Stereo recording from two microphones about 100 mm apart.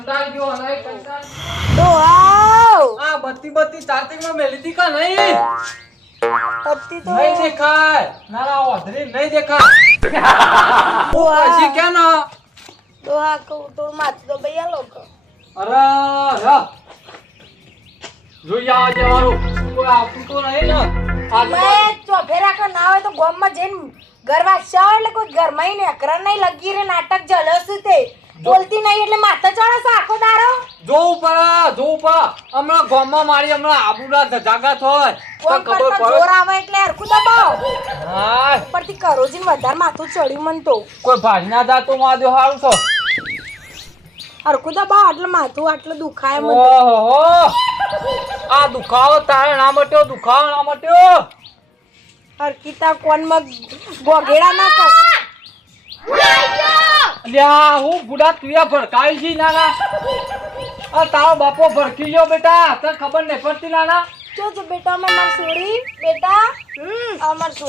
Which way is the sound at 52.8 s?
25° right (ahead or behind).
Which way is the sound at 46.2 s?
25° right (ahead or behind).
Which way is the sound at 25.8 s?
25° right (ahead or behind).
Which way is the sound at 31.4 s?
45° right (ahead or behind).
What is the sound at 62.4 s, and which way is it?
Speech, 15° right (ahead or behind).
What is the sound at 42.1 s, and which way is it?
A woman's voice, 25° right (ahead or behind).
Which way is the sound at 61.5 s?
Centre (ahead or behind).